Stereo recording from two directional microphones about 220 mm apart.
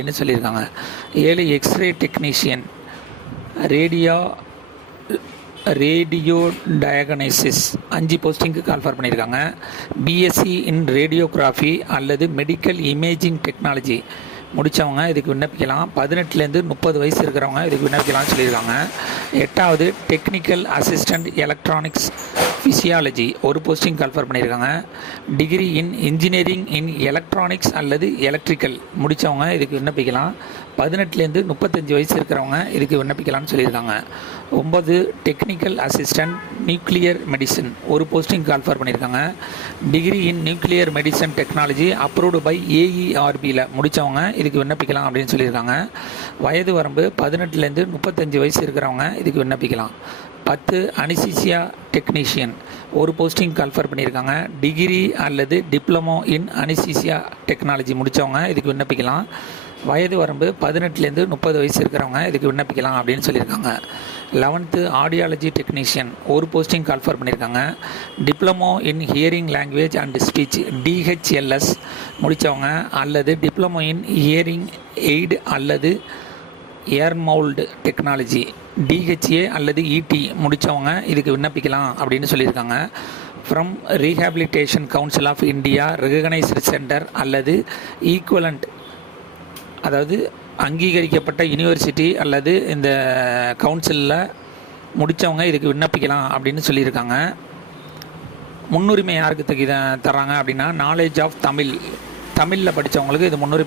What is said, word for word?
என்ன சொல்லியிருக்காங்க, ஏழு x ray technician, radio radio diagnosis அஞ்சு போஸ்டிங்க்கு கால்ஃபர் பண்ணியிருக்காங்க. பிஎஸ்சி இன் ரேடியோகிராஃபி அல்லது மெடிக்கல் இமேஜிங் டெக்னாலஜி முடித்தவங்க இதுக்கு விண்ணப்பிக்கலாம். பதினெட்டுலேருந்து முப்பது வயசு இருக்கிறவங்க இதுக்கு விண்ணப்பிக்கலாம்னு சொல்லியிருக்காங்க. எட்டாவது டெக்னிக்கல் அசிஸ்டண்ட் எலக்ட்ரானிக்ஸ் ஃபிசியாலஜி ஒரு போஸ்டிங் கால்ஃபர் பண்ணியிருக்காங்க. Degree in engineering in electronics அல்லது எலக்ட்ரிக்கல் முடித்தவங்க இதுக்கு விண்ணப்பிக்கலாம். பதினெட்டுலேருந்து முப்பத்தஞ்சு வயசு இருக்கிறவங்க இதுக்கு விண்ணப்பிக்கலாம்னு சொல்லியிருக்காங்க. ஒம்பது டெக்னிக்கல் அசிஸ்டண்ட் நியூக்ளியர் மெடிசன் ஒரு போஸ்டிங் கால்ஃபர் பண்ணியிருக்காங்க. Degree in nuclear medicine technology approved by ஏஇஆர்பியில் முடித்தவங்க இதுக்கு விண்ணப்பிக்கலாம் அப்படின்னு சொல்லியிருக்காங்க. வயது வரம்பு பதினெட்டுலேருந்து முப்பத்தஞ்சு வயசு இருக்கிறவங்க இதுக்கு விண்ணப்பிக்கலாம். பத்து அனிசிசியா டெக்னீஷியன் ஒரு போஸ்டிங் கால்ஃபர் பண்ணியிருக்காங்க. டிகிரி அல்லது டிப்ளமோ இன் அனிசிசியா டெக்னாலஜி முடித்தவங்க இதுக்கு விண்ணப்பிக்கலாம். வயது வரம்பு பதினெட்டுலேருந்து முப்பது வயசு இருக்கிறவங்க இதுக்கு விண்ணப்பிக்கலாம் அப்படின்னு சொல்லியிருக்காங்க. லெவன்த்து ஆடியாலஜி டெக்னீஷியன் ஒரு போஸ்டிங் கால்ஃபர் பண்ணியிருக்காங்க. Diploma in hearing language and speech டிஹெச்எல்எஸ் முடித்தவங்க அல்லது டிப்ளமோ இன் ஹியரிங் எய்டு அல்லது ஏர்மவுல்டு டெக்னாலஜி டிஹெச்ஏ அல்லது இடி முடித்தவங்க இதுக்கு விண்ணப்பிக்கலாம் அப்படின்னு சொல்லியிருக்காங்க. From rehabilitation council of India recognised centre அல்லது ஈக்குவலண்ட், அதாவது அங்கீகரிக்கப்பட்ட யூனிவர்சிட்டி அல்லது இந்த கவுன்சிலில் முடித்தவங்க இதுக்கு விண்ணப்பிக்கலாம் அப்படின்னு சொல்லியிருக்காங்க. முன்னுரிமை யாருக்கு தகி தர்றாங்க அப்படின்னா நாலேஜ் ஆஃப் தமிழ் தமிழில் படித்தவங்களுக்கு இது முன்னுரிமை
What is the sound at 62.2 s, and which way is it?
Speech, 50° right (ahead or behind).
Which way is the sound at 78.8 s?
50° right (ahead or behind).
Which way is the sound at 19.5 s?
50° right (ahead or behind).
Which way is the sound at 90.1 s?
50° right (ahead or behind).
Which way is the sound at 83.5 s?
50° right (ahead or behind).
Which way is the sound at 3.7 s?
50° right (ahead or behind).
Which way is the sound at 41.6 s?
50° right (ahead or behind).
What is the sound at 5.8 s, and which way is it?
Speech, 50° right (ahead or behind).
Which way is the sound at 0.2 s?
45° right (ahead or behind).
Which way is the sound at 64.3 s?
45° right (ahead or behind).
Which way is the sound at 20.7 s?
50° right (ahead or behind).